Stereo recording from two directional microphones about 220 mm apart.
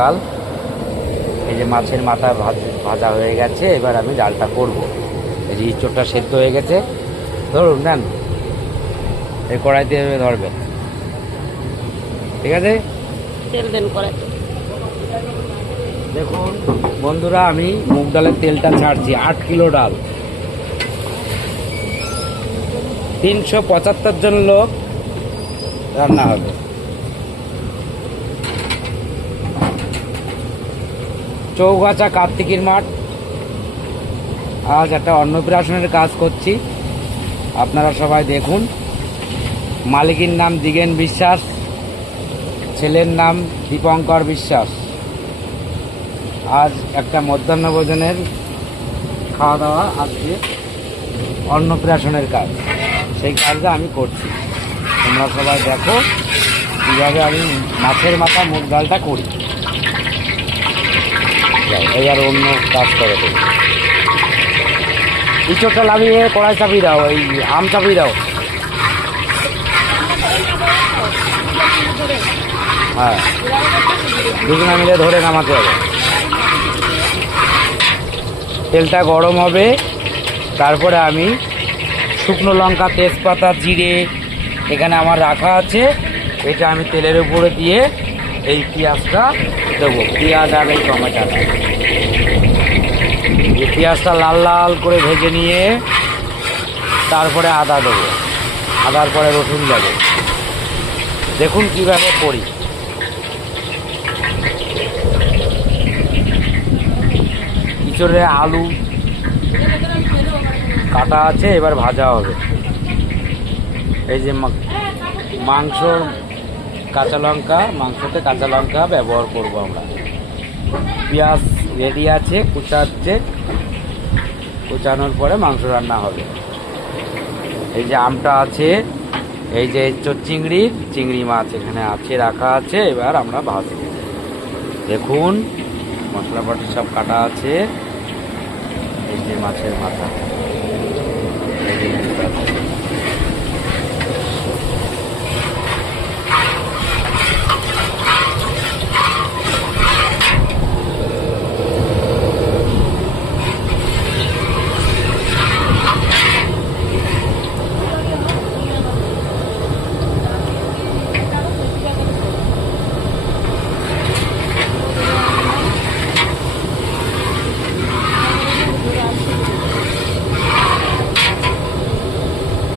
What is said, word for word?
কাল এই যে মাছের মাথা ভাজা হয়ে গেছে, এবার আমি ডালটা করব। এই যে ইঁচড়টা সেদ্ধ হয়ে গেছে, ধরুন নেন এই কড়াইতে ধরবে, ঠিক আছে? তেল দেন কড়াইতে। দেখুন বন্ধুরা, আমি মুগ ডালের তেলটা ছাড়ছি, আট কিলো ডাল, তিনশো পঁচাত্তর জন লোক রান্না হবে। চৌগাছা কার্তিকের মাঠ, আজ একটা অন্নপ্রাশনের কাজ করছি, আপনারা সবাই দেখুন। মালিকের নাম দিগেন বিশ্বাস, ছেলের নাম দীপঙ্কর বিশ্বাস। আজ একটা মধ্যাহ্ন ভোজনের খাওয়া দাওয়া, আজকে অন্নপ্রাশনের কাজ, সেই কাজটা আমি করছি। তোমরা সবাই দেখো কীভাবে আমি মাছের মাথা মুগ ডালটা করি। এবার অন্য কাজ করে দেবো। ইঁচড়টা নামিয়ে কড়াই চাপিয়ে দাও, এই আম চাপিয়ে দাও। হ্যাঁ, দুজনে মিলে ধরে নামাতে হবে। তেলটা গরম হবে, তারপরে আমি শুকনো লঙ্কা, তেজপাতা, জিরে এখানে আমার রাখা আছে, এটা আমি তেলের উপরে দিয়ে এই পেঁয়াজটা দেবো, পেঁয়াজ আর এই টমেটোটা। এই পেঁয়াজটা লাল লাল করে ভেজে নিয়ে তারপরে আদা দেবো, আদার পরে রসুন দেবো। দেখুন কীভাবে করি। ইঁচড়ে আলু কাটা আছে, এবার ভাজা হবে। এই যে মাংস, কাঁচা লঙ্কা, মাংসতে কাঁচা লঙ্কা ব্যবহার করব আমরা। পেঁয়াজ রেডি আছে, কুচাচ্ছে, কুচানোর পরে মাংস রান্না হবে। এই যে আমটা আছে, এই যে চিংড়ির চিংড়ি মাছ এখানে আছে, রাখা আছে, এবার আমরা ভাজব। দেখুন মশলাপাতি সব কাটা আছে। এই যে মাছের মাথা,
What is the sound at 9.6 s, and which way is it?
Speech, 5° right (ahead or behind).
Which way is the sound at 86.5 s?
10° right (ahead or behind).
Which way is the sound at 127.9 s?
5° right (ahead or behind).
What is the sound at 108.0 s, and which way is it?
Speech, 10° right (ahead or behind).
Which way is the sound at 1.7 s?
15° right (ahead or behind).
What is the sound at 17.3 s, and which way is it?
Speech, 10° left (ahead or behind).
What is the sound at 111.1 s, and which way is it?
Speech, 10° right (ahead or behind).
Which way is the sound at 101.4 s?
Centre (ahead or behind).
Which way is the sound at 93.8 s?
Centre (ahead or behind).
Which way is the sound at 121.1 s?
20° right (ahead or behind).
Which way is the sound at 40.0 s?
45° left (ahead or behind).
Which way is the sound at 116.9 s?
20° right (ahead or behind).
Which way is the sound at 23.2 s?
35° left (ahead or behind).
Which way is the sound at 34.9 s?
15° left (ahead or behind).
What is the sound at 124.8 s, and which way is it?
Speech, 20° right (ahead or behind).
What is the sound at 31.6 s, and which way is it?
Speech, 20° left (ahead or behind).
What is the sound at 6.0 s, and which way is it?
Speech, 20° right (ahead or behind).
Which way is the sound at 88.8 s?
20° right (ahead or behind).